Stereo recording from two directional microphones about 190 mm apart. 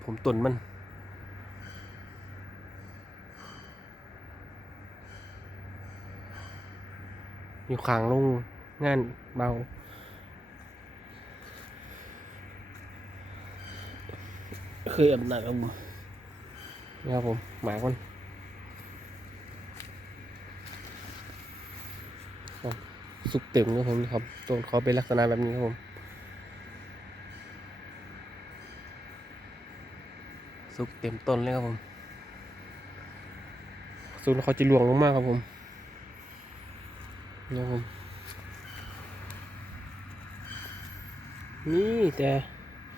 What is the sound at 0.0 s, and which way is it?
Speech, centre (ahead or behind).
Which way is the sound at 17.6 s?
10° right (ahead or behind).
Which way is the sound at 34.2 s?
10° right (ahead or behind).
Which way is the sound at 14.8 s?
35° right (ahead or behind).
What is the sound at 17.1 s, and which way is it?
Speech, 20° right (ahead or behind).